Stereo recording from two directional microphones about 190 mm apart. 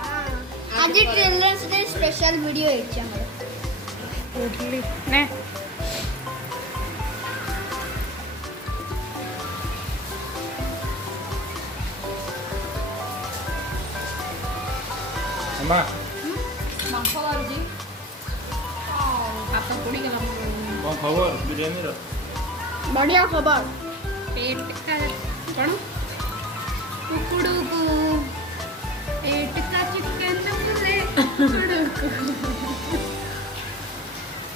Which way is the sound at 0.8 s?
25° right (ahead or behind).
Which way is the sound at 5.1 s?
10° left (ahead or behind).